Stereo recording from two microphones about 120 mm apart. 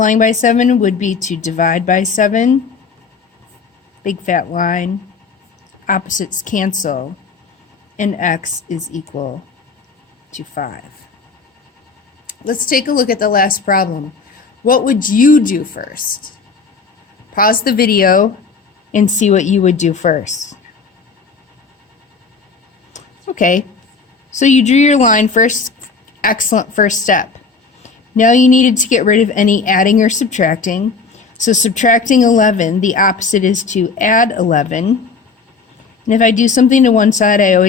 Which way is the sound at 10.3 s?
90° left.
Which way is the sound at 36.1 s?
90° left.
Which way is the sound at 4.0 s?
90° left.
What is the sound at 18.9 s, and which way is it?
Speech, 90° left.